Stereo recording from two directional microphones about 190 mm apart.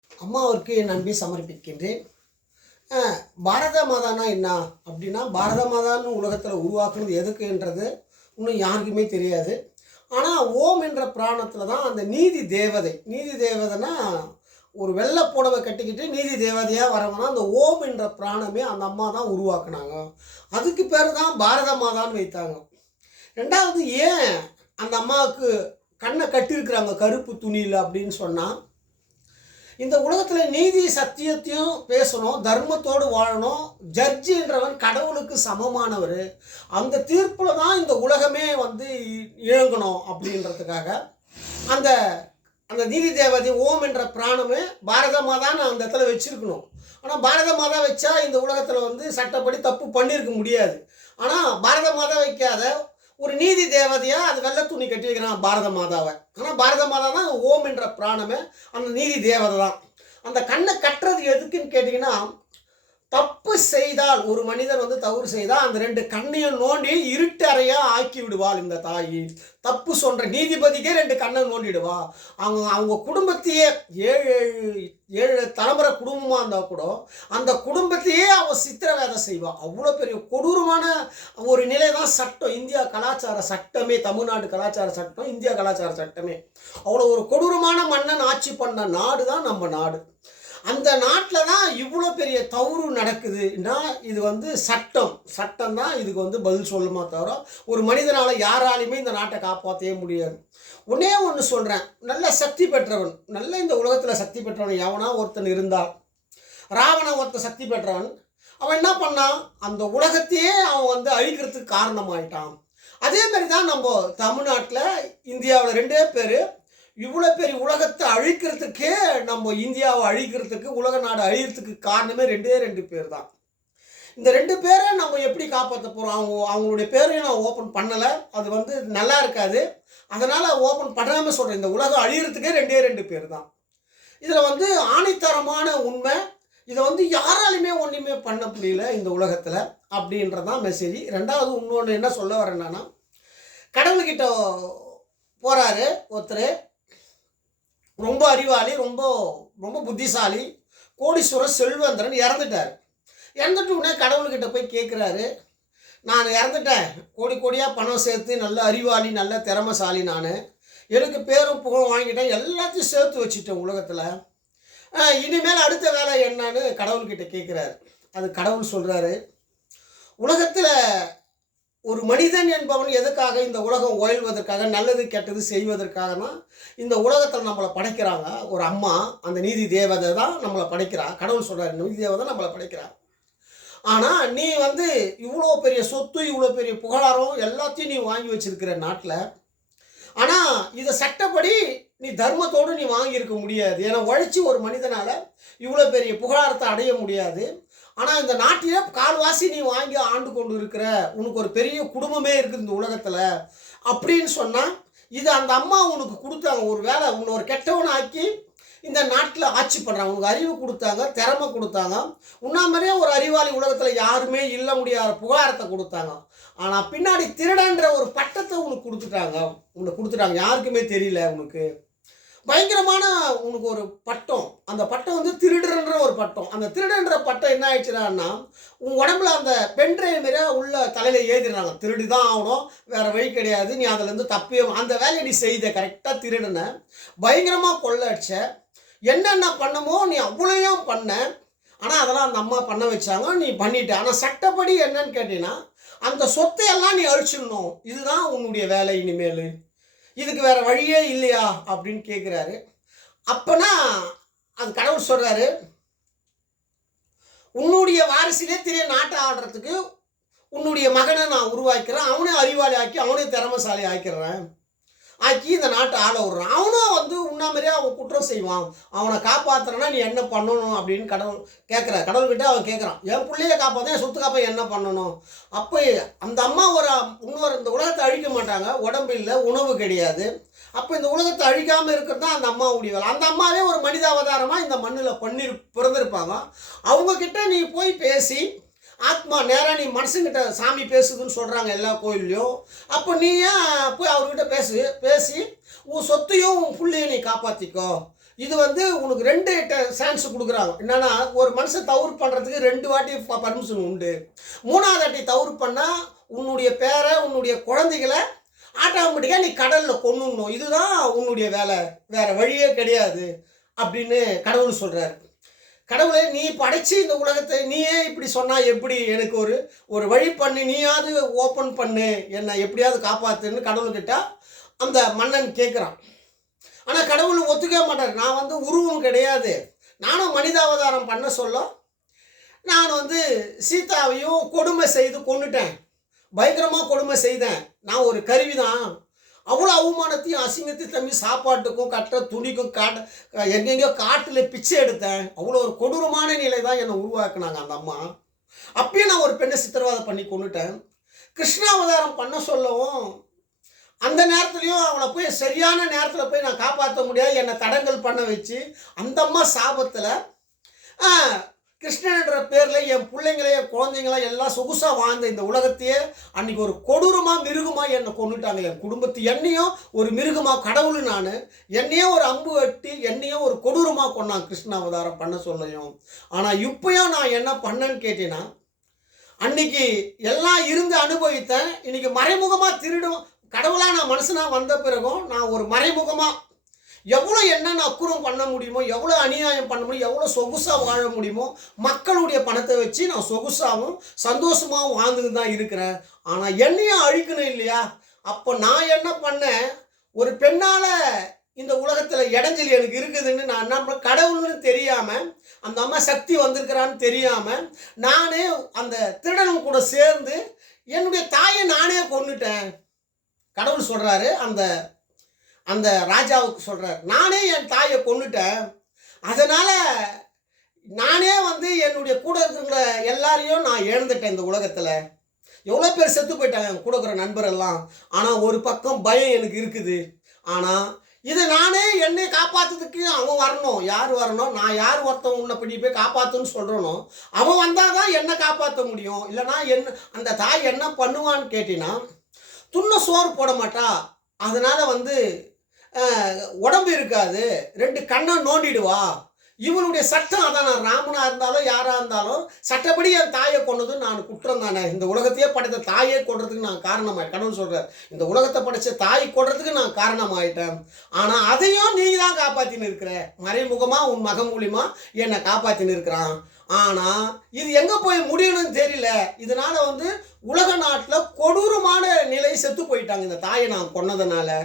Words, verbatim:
அம்மாவிற்கு நன்றி சமர்ப்பிக்கின்றேன். பாரத மாதானா என்ன அப்படின்னா, பாரத மாதான்னு உலகத்தில் உருவாக்குறது எதுக்குன்றது இன்னும் யாருக்குமே தெரியாது. ஆனால் ஓம் என்ற புராணத்தில் தான் அந்த நீதி தேவதை, நீதி தேவதைனா ஒரு வெள்ளை புடவை கட்டிக்கிட்டு நீதி தேவதையாக வரவனா அந்த ஓம் என்ற பிராணமே அந்த அம்மா தான் உருவாக்குனாங்க. அதுக்கு பேர் தான் பாரத மாதான்னு வைத்தாங்க. ரெண்டாவது, ஏன் அந்த அம்மாவுக்கு கண்ணை கட்டியிருக்கிறாங்க கருப்பு துணியில் அப்படின்னு சொன்னால், இந்த உலகத்தில் நீதி சத்தியத்தையும் பேசணும், தர்மத்தோடு வாழணும். ஜட்ஜி என்றவன் கடவுளுக்கு சமமானவர். அந்த தீர்ப்பில் தான் இந்த உலகமே வந்து இயங்கணும் அப்படின்றதுக்காக அந்த அந்த நீதி தேவதை ஓம் என்ற பிராணமே பாரத மாதான்னு அந்த இடத்துல வச்சுருக்கணும். ஆனால் பாரத மாதா வச்சா இந்த உலகத்தில் வந்து சட்டப்படி தப்பு பண்ணியிருக்க முடியாது. ஆனால் பாரத மாதா வைக்காத ஒரு நீதி தேவதையாக அது வெள்ளை துணி கட்டி வைக்கிறான் பாரத மாதாவை. ஆனால் பாரத மாதா தான் ஓம் என்ற பிராணமே அந்த நீதி தேவதை தான். அந்த கண்ணை கட்டுறது எதுக்குன்னு கேட்டிங்கன்னா, தப்பு செய்தால் ஒரு மனிதர் வந்து தவறு செய்தால் அந்த ரெண்டு கண்ணையும் நோண்டி இருட்டு அறையாக ஆக்கி விடுவாள் இந்த தாய். தப்பு சொல்கிற நீதிபதிக்கே ரெண்டு கண்ணை நோண்டிடுவா. அவங்க அவங்க குடும்பத்தையே ஏழு ஏழு தலைமுறை குடும்பமாக இருந்தால் கூட அந்த குடும்பத்தையே அவன் சித்திரவேதை செய்வாள். அவ்வளோ பெரிய கொடூரமான ஒரு நிலை தான் சட்டம், இந்தியா கலாச்சார சட்டமே, தமிழ்நாடு கலாச்சார சட்டம், இந்தியா கலாச்சார சட்டமே. அவ்வளோ ஒரு கொடூரமான மன்னன் ஆட்சி பண்ண நாடு தான் நம்ம நாடு. அந்த நாட்டில் தான் இவ்வளோ பெரிய தவறு நடக்குதுன்னா இது வந்து சட்டம் சட்டம் தான் இதுக்கு வந்து பதில் சொல்லுமா தவிர ஒரு மனிதனால் யாராலையுமே இந்த நாட்டை காப்பாற்றவே முடியாது. ஒன்றே ஒன்று சொல்கிறேன், நல்ல சக்தி பெற்றவன், நல்ல இந்த உலகத்தில் சக்தி பெற்றவன் எவனா ஒருத்தன் இருந்தால், ராவணன் ஒருத்தன் சக்தி பெற்றவன், அவன் என்ன பண்ணான், அந்த உலகத்தையே அவன் வந்து அழிக்கிறதுக்கு காரணமாயிட்டான். அதே மாதிரி தான் நம்ம தமிழ்நாட்டில் இந்தியாவில் ரெண்டே பேர் இவ்வளோ பெரிய உலகத்தை அழிக்கிறதுக்கே, நம்ம இந்தியாவை அழிக்கிறதுக்கு, உலக நாடு அழிக்கிறதுக்கு காரணமே ரெண்டே ரெண்டு பேர் தான். இந்த ரெண்டு பேரை நம்ம எப்படி காப்பாற்ற போகிறோம்? அவங்க அவங்களுடைய பேரையும் நான் ஓப்பன் பண்ணலை, அது வந்து நல்லா இருக்காது, அதனால் ஓப்பன் பண்ணாமல் சொல்கிறேன். இந்த உலகம் அழிகிறதுக்கே ரெண்டே ரெண்டு பேர் தான். இதில் வந்து ஆணித்தரமான உண்மை, இதை வந்து யாராலுமே ஒன்றுமே பண்ண முடியல இந்த உலகத்தில் அப்படின்றதான் மெசேஜ். ரெண்டாவது இன்னொன்று என்ன சொல்ல வரேன்னா, கடவுள்கிட்ட போகிறாரு ஒருத்தர், ரொம்ப அறிவாளி, ரொம்ப ரொம்ப புத்திசாலி, கோடீஸ்வரர் செல்வந்திரன், இறந்துட்டார். இறந்துட்டு உடனே கடவுள்கிட்ட போய் கேட்குறாரு, நான் இறந்துட்டேன், கோடி கோடியாக பணம் சேர்த்து நல்ல அறிவாளி, நல்ல திறமைசாலி, நான் எனக்கு பேரும் புகழும் வாங்கிட்டேன், எல்லாத்தையும் சேர்த்து வச்சுட்டேன் உலகத்தில், இனிமேல் அடுத்த வேலை என்னன்னு கடவுள்கிட்ட கேட்குறாரு. அது கடவுள் சொல்கிறாரு, உலகத்தில் ஒரு மனிதன் என்பவன் எதுக்காக இந்த உலகம் ஓய்வதற்காக, நல்லது கெட்டது செய்வதற்காக தான் இந்த உலகத்தில் நம்மளை படைக்கிறாங்க. ஒரு அம்மா, அந்த நீதி தேவதை தான் நம்மளை படைக்கிறா. கடவுள் சொல்கிறார், நீதி தேவதை நம்மளை படைக்கிறா. ஆனால் நீ வந்து இவ்வளோ பெரிய சொத்து, இவ்வளோ பெரிய புகழாரம் எல்லாத்தையும் நீ வாங்கி வச்சிருக்கிற நாட்டில், ஆனால் இதை சட்டப்படி நீ தர்மத்தோடு நீ வாங்கியிருக்க முடியாது. ஏன்னா உழைச்சி ஒரு மனிதனால் இவ்வளோ பெரிய புகழாரத்தை அடைய முடியாது. ஆனால் இந்த நாட்டிலே கால்வாசி நீ வாங்கி ஆண்டு கொண்டு இருக்கிற, உனக்கு ஒரு பெரிய குடும்பமே இருக்குது இந்த உலகத்தில் அப்படின்னு சொன்னால், இது அந்த அம்மா உனக்கு கொடுத்தாங்க. ஒரு வேலை உன்னை ஒரு கெட்டவனை ஆக்கி இந்த நாட்டில் ஆட்சி பண்ணுறாங்க. உனக்கு அறிவு கொடுத்தாங்க, திறமை கொடுத்தாங்க, உண்ணாமலே ஒரு அறிவாளி உலகத்தில் யாருமே இல்லை முடியாத புகாரத்தை கொடுத்தாங்க. ஆனால் பின்னாடி திருடன்ற ஒரு பட்டத்தை உனக்கு கொடுத்துட்டாங்க. உன்னை கொடுத்துட்டாங்க, யாருக்குமே தெரியல. உனக்கு பயங்கரமான உனக்கு ஒரு பட்டம், அந்த பட்டம் வந்து திருடுன்ற ஒரு பட்டம். அந்த திருடுன்ற பட்டம் என்ன ஆயிடுச்சுன்னா, உன் உடம்புல அந்த பென்ட்ரைவ் மாரியா உள்ள தலையில் ஏறிடுறாங்க. திருடி தான் ஆகணும், வேறு வழி கிடையாது, நீ அதிலேருந்து தப்பியே அந்த வேலையை நீ செய்த, கரெக்டாக திருடுன, பயங்கரமாக கொள்ள அடிச்ச, என்னென்ன பண்ணமோ நீ அவ்வளோயும் பண்ண. ஆனால் அதெல்லாம் அந்த அம்மா பண்ண வச்சாங்க, நீ பண்ணிட்ட. ஆனால் சட்டப்படி என்னன்னு கேட்டீங்கன்னா, அந்த சொத்தையெல்லாம் நீ அழிச்சிடணும், இதுதான் உன்னுடைய வேலை இனிமேல், இதுக்கு வேறு வழியே இல்லையா அப்படின்னு கேட்குறாரு. அப்போனா அது கடவுள் சொல்கிறாரு, உன்னுடைய வாரிசிலே திரிய நாட்டை ஆடுறதுக்கு உன்னுடைய மகனை நான் உருவாக்கிறேன், அவனே அறிவாளி ஆக்கி அவனே திறமைசாலி ஆக்கிறேன், ஆக்கி இந்த நாட்டை ஆள விடுறான். அவனும் வந்து உன்ன மாதிரியே அவன் குற்றம் செய்வான், அவனை காப்பாற்றுறனா நீ என்ன பண்ணணும் அப்படின்னு கடவுள் கேட்குற. கடவுள்கிட்ட அவன் கேட்குறான், என் பிள்ளைய காப்பாற்ற என் சொத்து காப்பா என்ன பண்ணணும். அப்போ அந்த அம்மா ஒரு இன்னொரு இந்த உலகத்தை அழிக்க மாட்டாங்க, உடம்பு இல்லை, உணவு கிடையாது. அப்போ இந்த உலகத்தை அழிக்காமல் இருக்கிறது தான் அந்த அம்மாவுடைய வேலை. அந்த அம்மாவே ஒரு மனித அவதாரமாக இந்த மண்ணில் பண்ணி பிறந்திருப்பாங்க. அவங்கக்கிட்ட நீ போய் பேசி ஆத்மா நேராக நீ மனுஷங்கிட்ட சாமி பேசுதுன்னு சொல்கிறாங்க எல்லா கோயில்லையும். அப்போ நீ ஏன் போய் அவர்கிட்ட பேசு, பேசி உன் சொத்தையும் உன் பிள்ளையும் நீ காப்பாற்றிக்கோ. இது வந்து உனக்கு ரெண்டு சான்ஸ் கொடுக்குறாங்க. என்னென்னா ஒரு மனுஷன் தவறு பண்ணுறதுக்கு ரெண்டு வாட்டி பர்மிஷன் உண்டு. மூணாவது வாட்டி தவறு பண்ணால் உன்னுடைய பேரை உன்னுடைய குழந்தைகளை ஆட்டோமேட்டிக்காக நீ கடலில் கொண்டுடணும். இதுதான் உன்னுடைய வேலை, வேறு வழியே கிடையாது அப்படின்னு கடவுள் சொல்கிறார். கடவுளை நீ படைச்சி இந்த உலகத்தை நீயே இப்படி சொன்னால் எப்படி, எனக்கு ஒரு ஒரு வழி பண்ணி நீயாவது ஓப்பன் பண்ணு, என்னை எப்படியாவது காப்பாற்றுன்னு கடவுள்கிட்ட அந்த மன்னன் கேட்குறான். ஆனால் கடவுள் ஒத்துக்க மாட்டார். நான் வந்து உருவம் கிடையாது, நானும் மனிதாவதாரம் பண்ண சொல்ல நான் வந்து சீதாவையும் கொடுமை செய்து கொண்டுட்டேன், பயங்கரமாக கொடுமை செய்தேன், நான் ஒரு கருவி தான். அவ்வளோ அவமானத்தையும் அசிங்கத்தையும் தம்பி சாப்பாட்டுக்கும் கட்டுற துணிக்கும் காட்ட எங்கெங்கேயோ காட்டில் பிச்சை எடுத்தேன். அவ்வளோ ஒரு கொடூரமான நிலை தான் என்னை உருவாக்குனாங்க அந்த அம்மா. அப்பயும் நான் ஒரு பெண்ணை சித்திரவாதம் பண்ணி கொண்டுட்டேன். கிருஷ்ணாவதாரம் பண்ண சொல்லவும் அந்த நேரத்துலையும் அவளை போய் சரியான நேரத்தில் போய் நான் காப்பாற்ற முடியாது, என்னை தடங்கல் பண்ண வச்சு அந்த அம்மா சாபத்தில் கிருஷ்ணன்ற பேரில் என் பிள்ளைங்களே என் குழந்தைங்களாம் எல்லாம் சொகுசாக வாழ்ந்த இந்த உலகத்தையே அன்றைக்கி ஒரு கொடூரமாக மிருகமாக என்னை கொண்டுட்டாங்க. என் குடும்பத்து என்னையும் ஒரு மிருகமாக, கடவுள் நான் என்னையும் ஒரு அம்பு வெட்டி என்னையும் ஒரு கொடூரமாக கொண்டாங்க கிருஷ்ணாவதாரம் பண்ண சொல்லையும். ஆனால் இப்போயும் நான் என்ன பண்ணேன்னு கேட்டேன்னா, அன்றைக்கி எல்லாம் இருந்து அனுபவித்தேன். இன்றைக்கி மறைமுகமாக திருடும் கடவுளாக நான் மனுஷனாக வந்த பிறகும் நான் ஒரு மறைமுகமாக எவ்வளோ என்னென்ன அக்குறம் பண்ண முடியுமோ, எவ்வளோ அநியாயம் பண்ண முடியும், எவ்வளோ சொகுசாக வாழ முடியுமோ மக்களுடைய பணத்தை வச்சு நான் சொகுசாகவும் சந்தோஷமாகவும் வாழ்ந்துட்டு தான் இருக்கிறேன். ஆனால் என்னையும் அழிக்கணும் இல்லையா? அப்போ நான் என்ன பண்ணேன், ஒரு பெண்ணால் இந்த உலகத்தில் இடைஞ்சல் எனக்கு இருக்குதுன்னு நான் என்ன கடவுள்னு தெரியாமல், அந்த அம்மா சக்தி வந்திருக்கிறான்னு தெரியாமல் நானே அந்த திருடனும் கூட சேர்ந்து என்னுடைய தாயை நானே கொண்டுட்டேன். கடவுள் சொல்கிறாரு, அந்த அந்த ராஜாவுக்கு சொல்கிறார், நானே என் தாயை கொண்டுட்டேன், அதனால் நானே வந்து என்னுடைய கூட இருக்கிற எல்லாரையும் நான் இழந்துட்டேன். இந்த உலகத்தில் எவ்வளோ பேர் செத்து போயிட்டாங்க என் கூட இருக்கிற நண்பரெல்லாம். ஆனால் ஒரு பக்கம் பயம் எனக்கு இருக்குது. ஆனால் இதை நானே என்னை காப்பாற்றுறதுக்கு அவன் வரணும். யார் வரணும்? நான் யார் ஒருத்தன் உன்னை பண்ணி போய் காப்பாற்றுன்னு சொல்கிறனோ அவன் வந்தால் தான் என்னை காப்பாற்ற முடியும். இல்லைனா என்ன அந்த தாய் என்ன பண்ணுவான்னு கேட்டினா, துண்ண சோறு போட மாட்டா, அதனால் வந்து உடம்பு இருக்காது, ரெண்டு கண்ணை நோண்டிடுவா. இவனுடைய சட்டம் அதான். நான் ராமனாக இருந்தாலும் யாராக இருந்தாலும் சட்டப்படி என் தாயை கொண்டது நான் குற்றம் தானே. இந்த உலகத்தையே படைத்த தாயை கொள்றதுக்கு நான் காரணமாயிட்டேன். கடவுள் சொல்கிறார், இந்த உலகத்தை படைச்ச தாயை கொள்றதுக்கு நான் காரணமாயிட்டேன். ஆனால் அதையும் நீ தான் காப்பாற்றின்னு இருக்கிற, மறைமுகமாக உன் மகன் மூலிமா என்னை காப்பாற்றின்னு இருக்கிறான். ஆனால் இது எங்கே போய் முடியணும்னு தெரியல. இதனால் வந்து உலக நாட்டில் கொடூரமான நிலை செத்து போயிட்டாங்க இந்த தாயை நான் கொன்னதுனால.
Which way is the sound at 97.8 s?
15° left (ahead or behind).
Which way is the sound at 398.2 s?
15° left (ahead or behind).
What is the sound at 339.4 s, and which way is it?
Speech, 15° left (ahead or behind).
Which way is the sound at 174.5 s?
15° left (ahead or behind).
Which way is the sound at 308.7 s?
15° left (ahead or behind).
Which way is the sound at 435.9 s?
15° left (ahead or behind).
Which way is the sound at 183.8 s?
15° left (ahead or behind).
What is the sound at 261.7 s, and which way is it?
Speech, 15° left (ahead or behind).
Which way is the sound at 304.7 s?
20° left (ahead or behind).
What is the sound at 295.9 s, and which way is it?
Speech, 20° left (ahead or behind).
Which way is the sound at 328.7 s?
15° left (ahead or behind).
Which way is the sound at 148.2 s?
15° left (ahead or behind).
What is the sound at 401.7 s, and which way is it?
Speech, 20° left (ahead or behind).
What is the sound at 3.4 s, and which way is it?
Speech, 15° left (ahead or behind).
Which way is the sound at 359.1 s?
20° left (ahead or behind).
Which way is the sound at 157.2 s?
15° left (ahead or behind).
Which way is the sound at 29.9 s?
15° left (ahead or behind).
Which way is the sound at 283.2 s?
20° left (ahead or behind).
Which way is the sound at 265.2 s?
15° left (ahead or behind).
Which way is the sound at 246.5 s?
15° left (ahead or behind).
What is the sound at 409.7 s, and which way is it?
A man's voice, 20° left (ahead or behind).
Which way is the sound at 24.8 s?
15° left (ahead or behind).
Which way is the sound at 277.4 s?
15° left (ahead or behind).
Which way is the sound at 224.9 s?
15° left (ahead or behind).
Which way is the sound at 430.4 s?
15° left (ahead or behind).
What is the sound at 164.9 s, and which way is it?
A man's voice, 15° left (ahead or behind).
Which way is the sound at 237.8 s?
15° left (ahead or behind).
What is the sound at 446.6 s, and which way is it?
Speech, 20° left (ahead or behind).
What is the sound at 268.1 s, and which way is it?
Speech, 15° left (ahead or behind).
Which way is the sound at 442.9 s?
20° left (ahead or behind).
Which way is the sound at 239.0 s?
15° left (ahead or behind).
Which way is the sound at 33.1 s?
15° left (ahead or behind).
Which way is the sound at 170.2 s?
15° left (ahead or behind).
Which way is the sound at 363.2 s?
15° left (ahead or behind).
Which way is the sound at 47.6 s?
15° left (ahead or behind).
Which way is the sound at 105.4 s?
15° left (ahead or behind).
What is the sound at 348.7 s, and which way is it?
Speech, 15° left (ahead or behind).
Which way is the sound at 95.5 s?
15° left (ahead or behind).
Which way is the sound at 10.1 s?
15° left (ahead or behind).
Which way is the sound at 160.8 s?
15° left (ahead or behind).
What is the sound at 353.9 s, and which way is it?
Speech, 15° left (ahead or behind).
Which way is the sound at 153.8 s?
15° left (ahead or behind).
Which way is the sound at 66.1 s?
15° left (ahead or behind).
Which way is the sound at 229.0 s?
15° left (ahead or behind).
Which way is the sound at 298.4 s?
15° left (ahead or behind).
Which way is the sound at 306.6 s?
15° left (ahead or behind).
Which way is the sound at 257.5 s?
15° left (ahead or behind).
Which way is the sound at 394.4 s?
15° left (ahead or behind).